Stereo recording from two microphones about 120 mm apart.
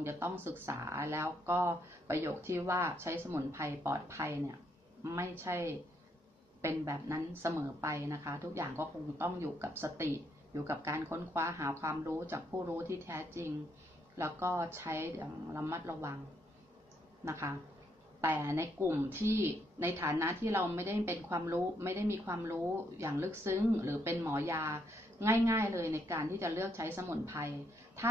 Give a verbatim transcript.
จะต้องศึกษาแล้วก็ประโยคที่ว่าใช้สมุนไพรปลอดภัยเนี่ยไม่ใช่เป็นแบบนั้นเสมอไปนะคะทุกอย่างก็คงต้องอยู่กับสติอยู่กับการค้นคว้าหาความรู้จากผู้รู้ที่แท้จริงแล้วก็ใช้อย่างระมัดระวังนะคะแต่ในกลุ่มที่ในฐานะที่เราไม่ได้เป็นความรู้ไม่ได้มีความรู้อย่างลึกซึ้งหรือเป็นหมอยาง่ายๆเลยในการที่จะเลือกใช้สมุนไพรถ้า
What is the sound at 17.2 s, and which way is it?
A woman's voice, 25° right (ahead or behind).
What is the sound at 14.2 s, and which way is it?
A woman's voice, 20° right (ahead or behind).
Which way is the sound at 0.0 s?
20° right (ahead or behind).